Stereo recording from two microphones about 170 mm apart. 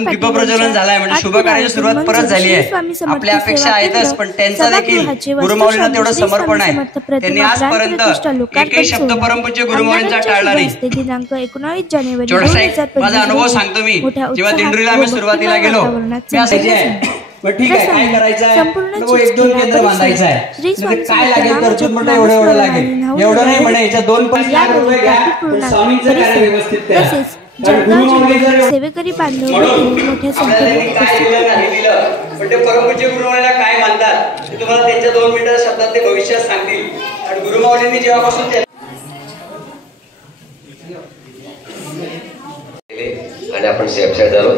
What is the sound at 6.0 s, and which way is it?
A man's voice, 5° left (ahead or behind).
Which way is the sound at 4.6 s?
5° left (ahead or behind).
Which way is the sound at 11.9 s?
5° right (ahead or behind).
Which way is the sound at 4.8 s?
15° right (ahead or behind).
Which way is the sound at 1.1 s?
10° right (ahead or behind).